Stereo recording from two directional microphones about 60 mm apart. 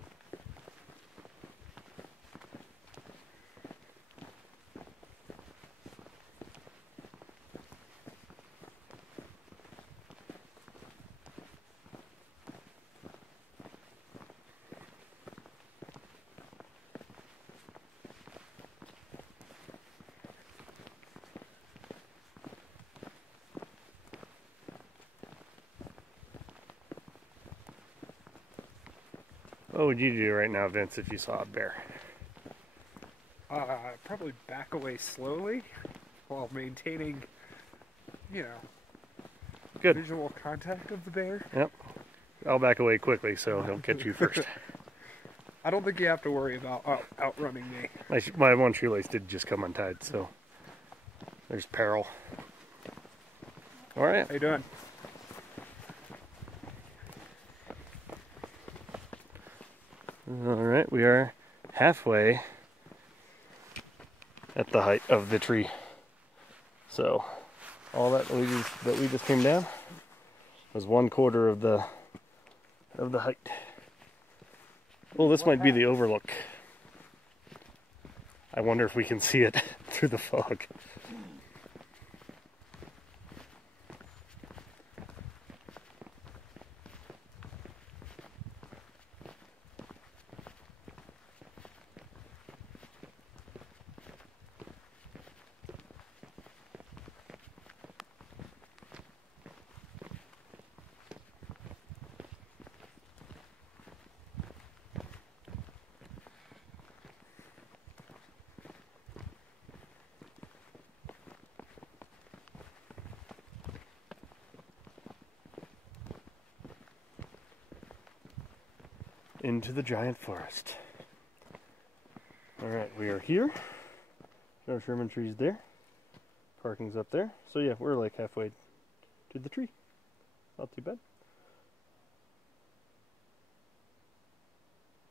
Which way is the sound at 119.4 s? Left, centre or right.
Left.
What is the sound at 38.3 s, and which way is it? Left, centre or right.
Speech, left.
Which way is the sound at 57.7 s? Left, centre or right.
Centre.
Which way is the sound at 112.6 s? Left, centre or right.
Centre.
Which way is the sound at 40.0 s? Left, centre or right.
Left.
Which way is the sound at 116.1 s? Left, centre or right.
Centre.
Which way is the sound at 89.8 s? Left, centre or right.
Centre.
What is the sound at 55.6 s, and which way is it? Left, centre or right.
Run, left.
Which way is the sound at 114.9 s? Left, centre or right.
Centre.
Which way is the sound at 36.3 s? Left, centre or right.
Left.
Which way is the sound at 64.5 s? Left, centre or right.
Centre.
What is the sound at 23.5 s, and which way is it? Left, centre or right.
Walk, left.